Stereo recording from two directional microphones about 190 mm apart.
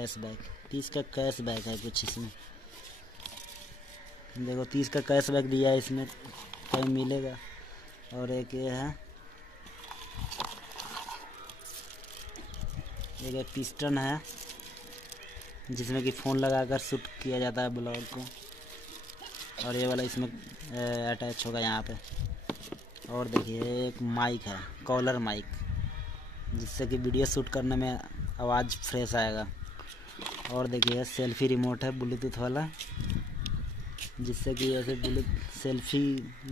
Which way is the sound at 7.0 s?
20° left (ahead or behind).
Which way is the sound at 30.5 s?
15° left (ahead or behind).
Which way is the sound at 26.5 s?
20° left (ahead or behind).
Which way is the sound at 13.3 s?
15° left (ahead or behind).